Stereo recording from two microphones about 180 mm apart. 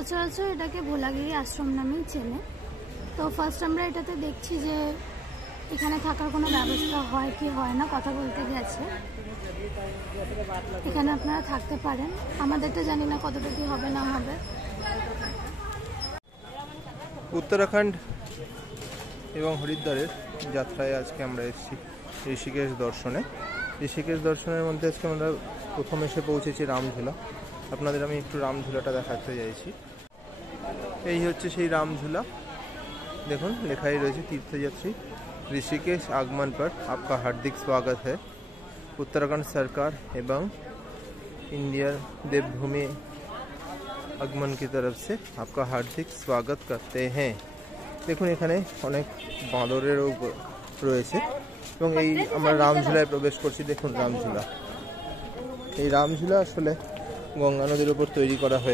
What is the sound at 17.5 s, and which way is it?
Speech, centre (ahead or behind).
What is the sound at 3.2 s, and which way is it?
Speech, 20° right (ahead or behind).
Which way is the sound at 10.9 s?
15° right (ahead or behind).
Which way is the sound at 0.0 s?
15° right (ahead or behind).